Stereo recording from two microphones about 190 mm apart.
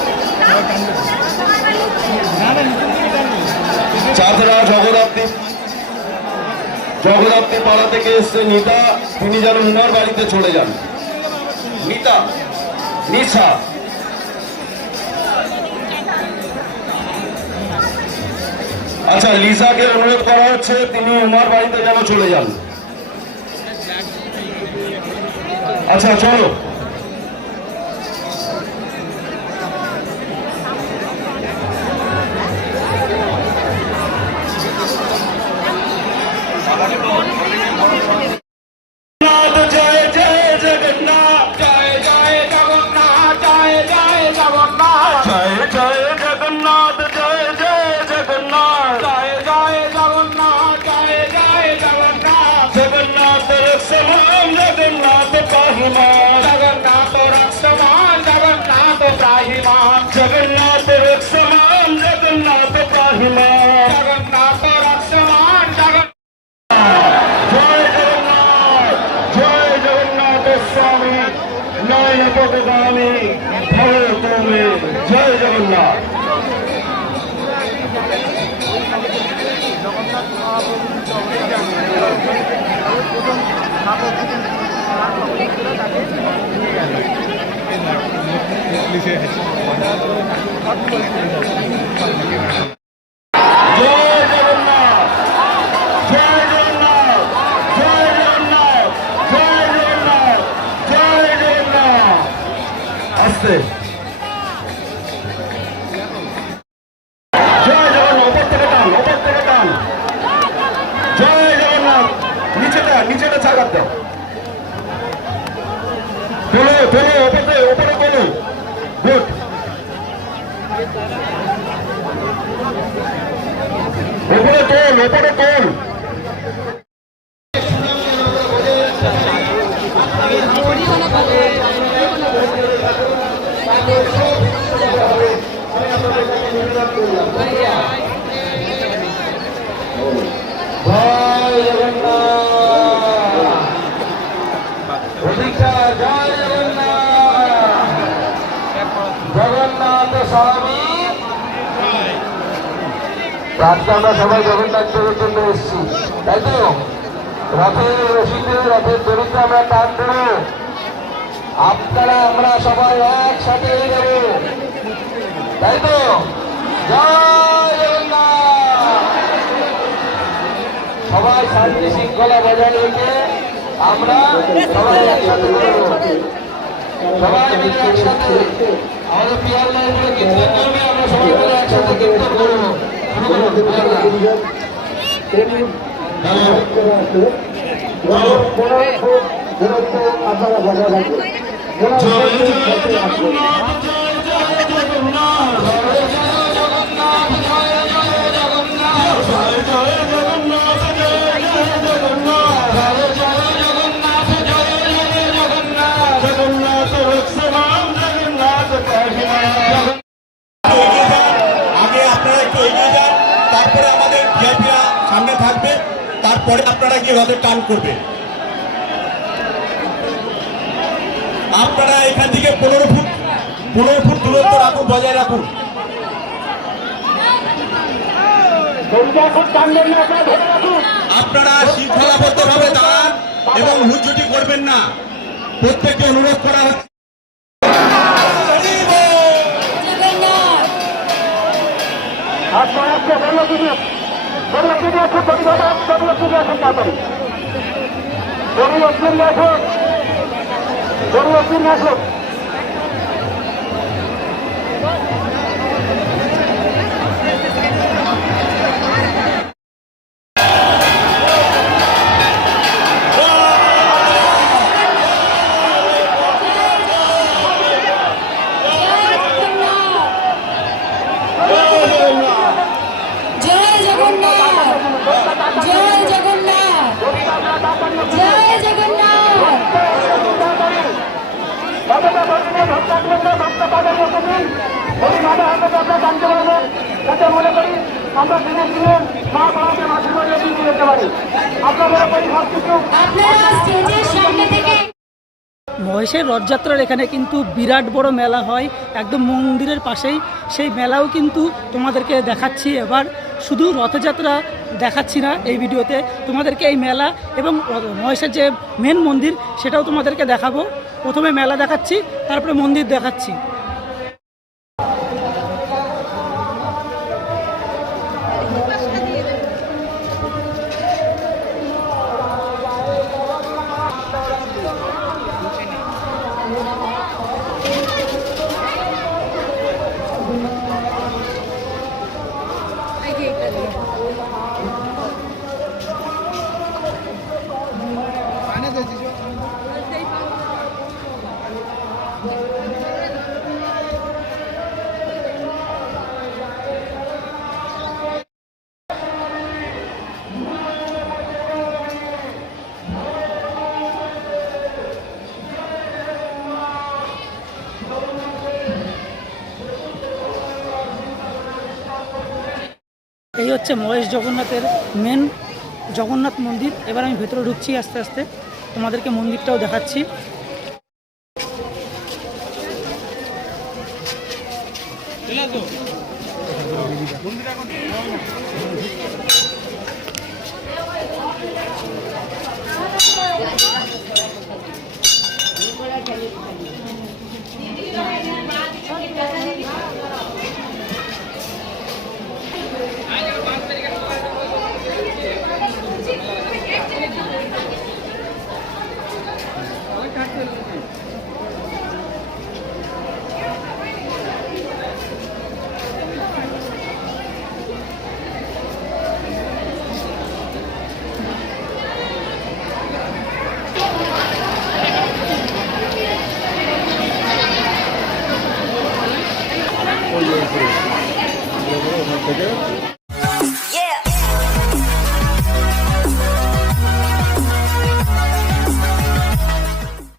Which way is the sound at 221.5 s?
65° right (ahead or behind).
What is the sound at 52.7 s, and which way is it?
Music, 60° right (ahead or behind).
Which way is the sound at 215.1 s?
65° right (ahead or behind).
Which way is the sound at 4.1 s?
70° right (ahead or behind).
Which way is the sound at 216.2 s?
65° right (ahead or behind).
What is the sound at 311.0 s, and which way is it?
A man's voice, 5° right (ahead or behind).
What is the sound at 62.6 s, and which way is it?
Music, 55° right (ahead or behind).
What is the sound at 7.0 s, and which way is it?
A man's voice, 65° right (ahead or behind).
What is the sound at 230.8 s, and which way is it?
Speech, 55° left (ahead or behind).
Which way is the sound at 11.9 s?
70° right (ahead or behind).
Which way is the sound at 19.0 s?
70° right (ahead or behind).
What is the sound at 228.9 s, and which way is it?
Speech, 45° left (ahead or behind).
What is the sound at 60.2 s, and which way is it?
Music, 65° right (ahead or behind).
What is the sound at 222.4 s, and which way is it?
Speech, 40° right (ahead or behind).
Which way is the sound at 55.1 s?
70° right (ahead or behind).